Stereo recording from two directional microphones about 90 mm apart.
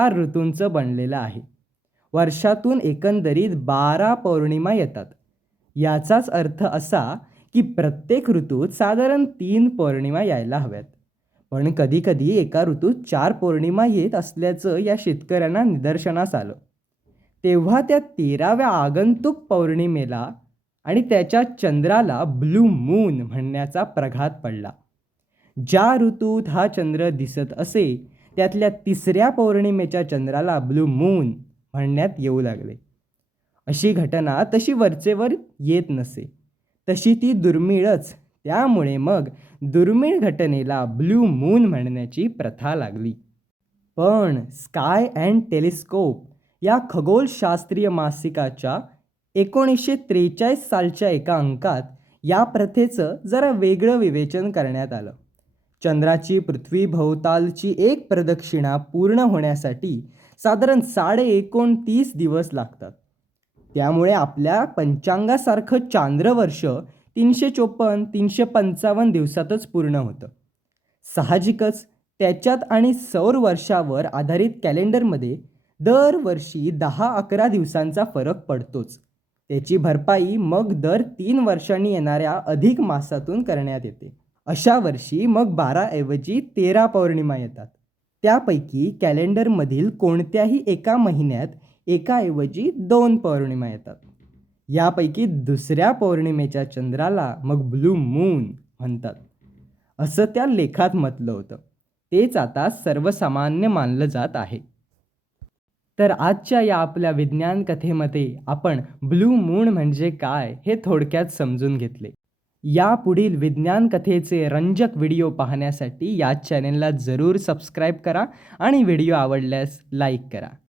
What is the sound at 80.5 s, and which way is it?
Speech, 25° right (ahead or behind).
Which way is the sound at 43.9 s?
30° right (ahead or behind).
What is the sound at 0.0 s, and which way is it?
Speech, 20° right (ahead or behind).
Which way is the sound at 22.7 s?
10° right (ahead or behind).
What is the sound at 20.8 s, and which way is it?
Speech, 20° right (ahead or behind).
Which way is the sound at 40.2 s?
20° right (ahead or behind).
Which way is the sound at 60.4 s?
30° right (ahead or behind).